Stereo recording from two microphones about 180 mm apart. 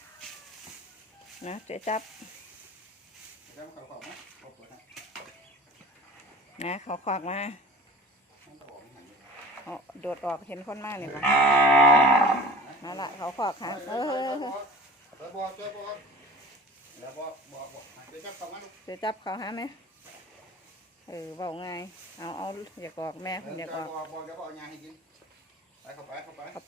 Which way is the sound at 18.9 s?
25° left (ahead or behind).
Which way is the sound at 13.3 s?
20° left (ahead or behind).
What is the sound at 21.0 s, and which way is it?
Speech, 20° left (ahead or behind).